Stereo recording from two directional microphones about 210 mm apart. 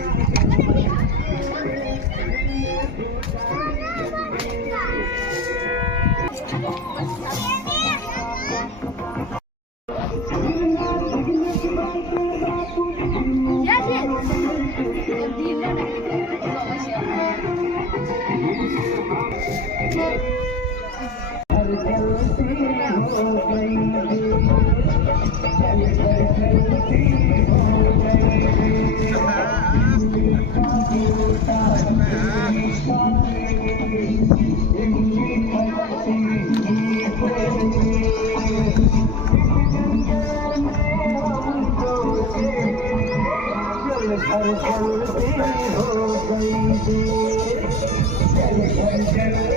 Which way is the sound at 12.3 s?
20° left (ahead or behind).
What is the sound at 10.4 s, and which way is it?
Music, 10° left (ahead or behind).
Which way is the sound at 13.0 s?
20° left (ahead or behind).